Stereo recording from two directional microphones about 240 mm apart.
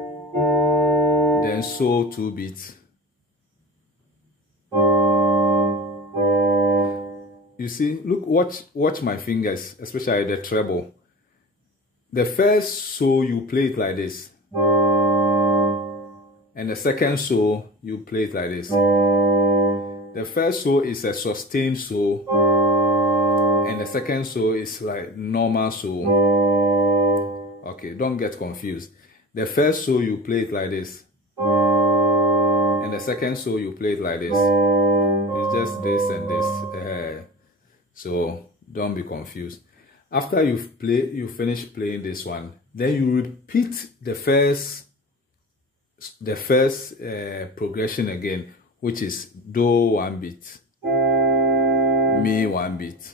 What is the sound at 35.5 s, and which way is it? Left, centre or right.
Speech, left.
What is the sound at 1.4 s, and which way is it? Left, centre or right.
Speech, left.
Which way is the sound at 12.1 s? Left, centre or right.
Left.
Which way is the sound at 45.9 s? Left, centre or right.
Left.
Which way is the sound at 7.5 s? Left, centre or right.
Left.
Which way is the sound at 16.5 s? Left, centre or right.
Left.